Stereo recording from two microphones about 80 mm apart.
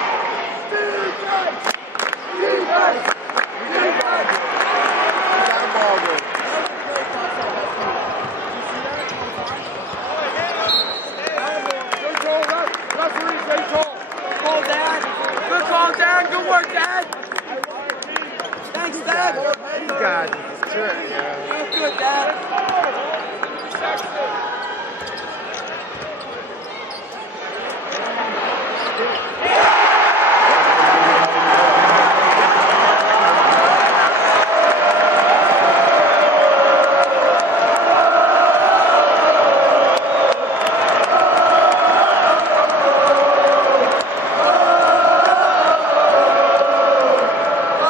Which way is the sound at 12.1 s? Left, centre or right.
Right.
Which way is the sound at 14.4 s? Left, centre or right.
Right.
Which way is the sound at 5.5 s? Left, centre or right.
Right.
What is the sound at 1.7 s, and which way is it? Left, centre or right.
Crowd, right.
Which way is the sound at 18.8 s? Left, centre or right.
Right.